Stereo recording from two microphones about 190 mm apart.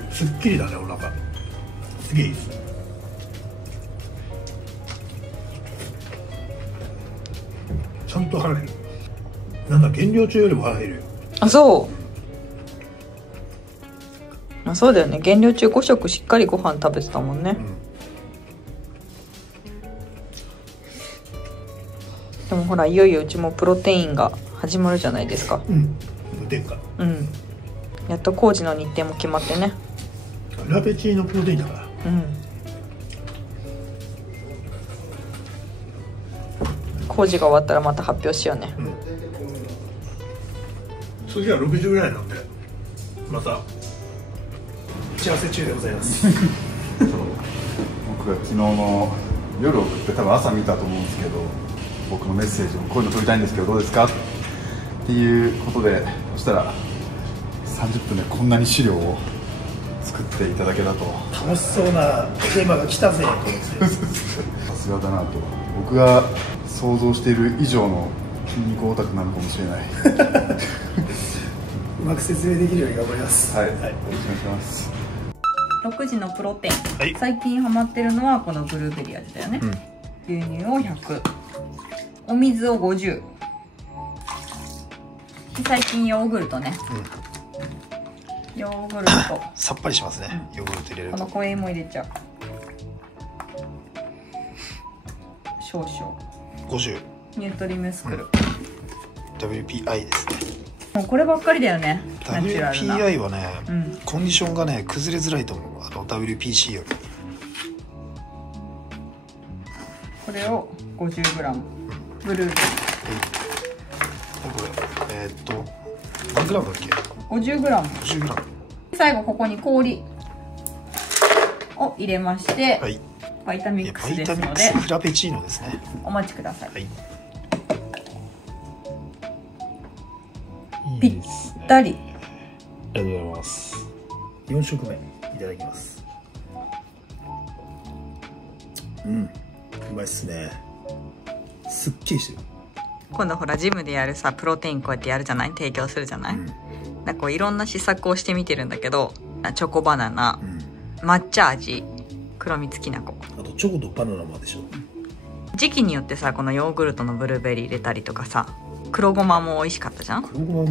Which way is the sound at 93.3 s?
Centre (ahead or behind).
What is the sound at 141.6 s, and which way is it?
Speech, 15° right (ahead or behind).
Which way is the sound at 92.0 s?
Centre (ahead or behind).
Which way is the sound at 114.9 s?
5° right (ahead or behind).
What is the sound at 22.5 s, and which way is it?
A woman's voice, 5° right (ahead or behind).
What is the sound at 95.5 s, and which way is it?
Music, 5° right (ahead or behind).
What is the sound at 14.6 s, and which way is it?
Speech, 5° right (ahead or behind).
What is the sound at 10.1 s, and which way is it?
A man's voice, 10° right (ahead or behind).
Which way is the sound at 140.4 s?
Centre (ahead or behind).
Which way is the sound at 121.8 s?
5° left (ahead or behind).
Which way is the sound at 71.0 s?
25° right (ahead or behind).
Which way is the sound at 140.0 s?
15° right (ahead or behind).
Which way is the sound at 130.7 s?
Centre (ahead or behind).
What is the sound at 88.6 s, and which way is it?
Speech, centre (ahead or behind).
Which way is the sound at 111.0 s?
Centre (ahead or behind).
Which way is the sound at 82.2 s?
Centre (ahead or behind).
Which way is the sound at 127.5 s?
Centre (ahead or behind).